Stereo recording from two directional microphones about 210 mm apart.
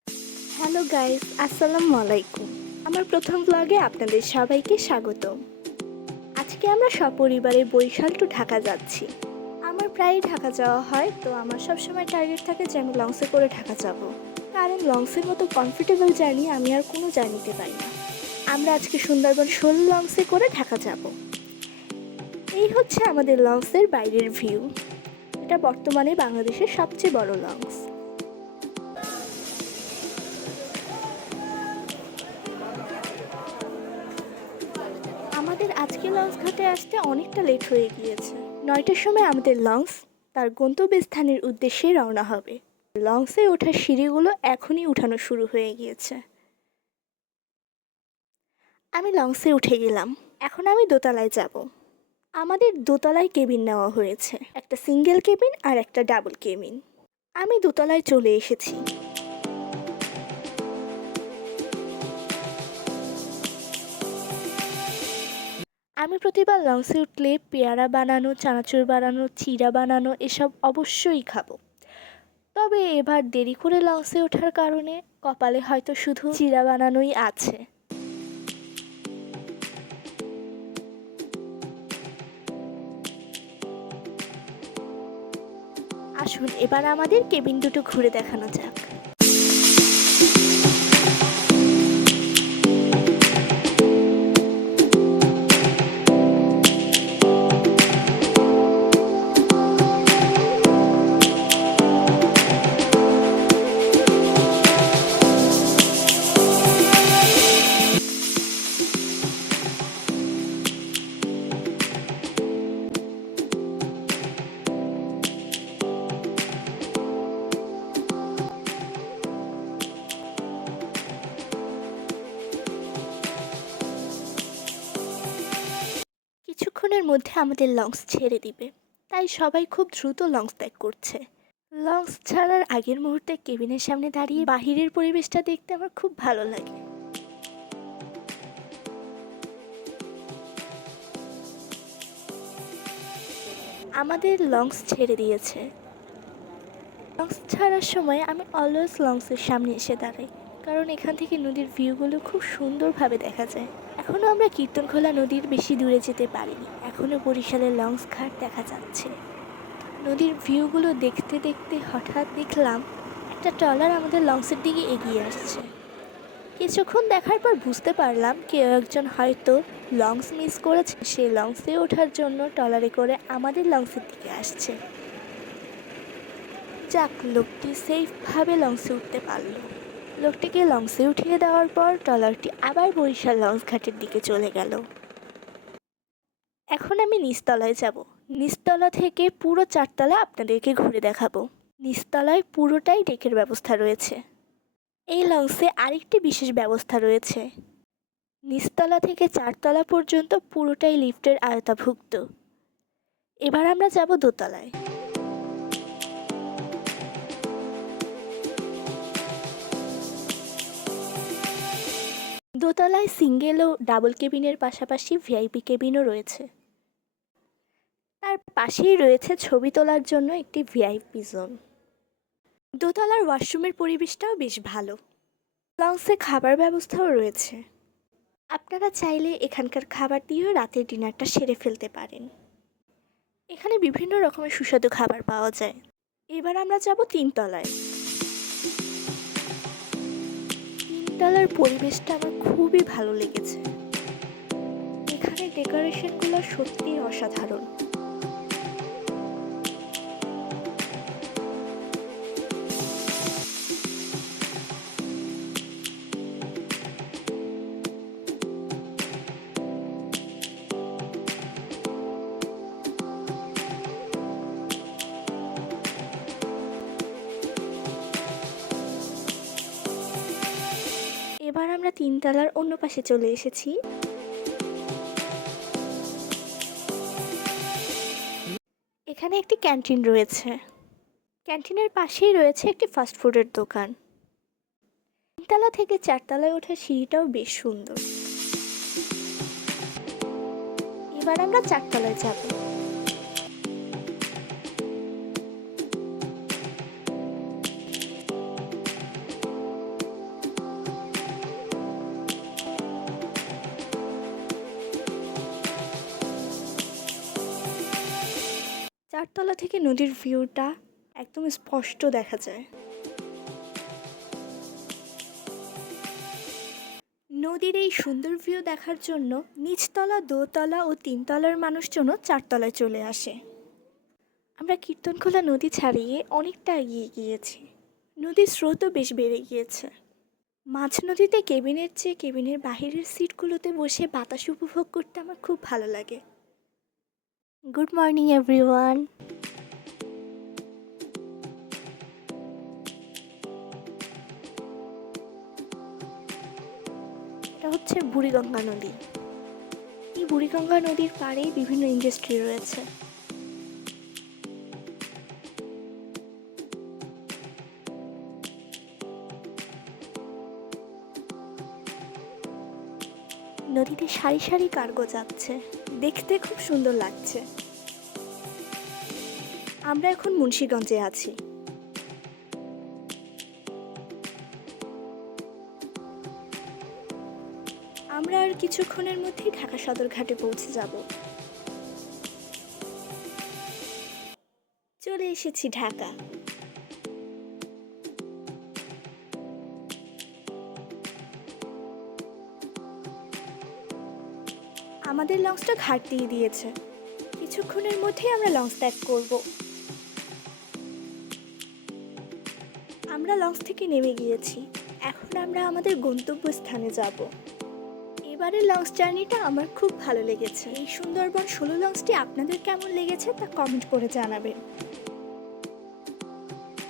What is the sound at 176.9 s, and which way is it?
Speech, 50° left (ahead or behind).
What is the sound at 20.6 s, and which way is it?
Speech, 55° left (ahead or behind).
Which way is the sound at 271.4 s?
45° left (ahead or behind).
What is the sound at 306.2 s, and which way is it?
Music, centre (ahead or behind).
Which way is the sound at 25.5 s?
50° left (ahead or behind).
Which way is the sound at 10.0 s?
50° left (ahead or behind).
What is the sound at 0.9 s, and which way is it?
Speech, 45° left (ahead or behind).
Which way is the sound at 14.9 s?
50° left (ahead or behind).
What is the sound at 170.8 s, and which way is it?
Speech, 50° left (ahead or behind).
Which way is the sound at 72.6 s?
50° left (ahead or behind).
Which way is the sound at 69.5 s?
50° left (ahead or behind).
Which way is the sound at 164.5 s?
45° left (ahead or behind).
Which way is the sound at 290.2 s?
Centre (ahead or behind).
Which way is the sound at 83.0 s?
Centre (ahead or behind).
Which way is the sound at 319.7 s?
55° left (ahead or behind).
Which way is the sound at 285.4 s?
50° left (ahead or behind).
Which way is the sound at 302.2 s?
Centre (ahead or behind).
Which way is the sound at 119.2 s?
Centre (ahead or behind).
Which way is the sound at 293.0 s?
Centre (ahead or behind).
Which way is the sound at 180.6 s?
50° left (ahead or behind).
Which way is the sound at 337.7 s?
50° left (ahead or behind).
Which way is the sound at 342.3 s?
Centre (ahead or behind).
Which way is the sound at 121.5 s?
Centre (ahead or behind).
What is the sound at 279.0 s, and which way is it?
Speech, 50° left (ahead or behind).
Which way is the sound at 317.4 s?
55° left (ahead or behind).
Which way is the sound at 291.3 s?
45° left (ahead or behind).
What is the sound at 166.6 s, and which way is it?
Speech, 50° left (ahead or behind).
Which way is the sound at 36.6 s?
50° left (ahead or behind).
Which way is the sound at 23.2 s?
50° left (ahead or behind).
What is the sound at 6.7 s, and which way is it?
Speech, 45° left (ahead or behind).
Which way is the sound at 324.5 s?
50° left (ahead or behind).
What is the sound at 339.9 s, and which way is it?
Music, centre (ahead or behind).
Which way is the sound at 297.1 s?
Centre (ahead or behind).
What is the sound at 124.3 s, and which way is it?
Music, centre (ahead or behind).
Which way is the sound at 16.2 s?
45° left (ahead or behind).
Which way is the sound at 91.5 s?
Centre (ahead or behind).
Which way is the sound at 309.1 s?
50° left (ahead or behind).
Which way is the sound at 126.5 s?
50° left (ahead or behind).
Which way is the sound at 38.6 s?
45° left (ahead or behind).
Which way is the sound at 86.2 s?
50° left (ahead or behind).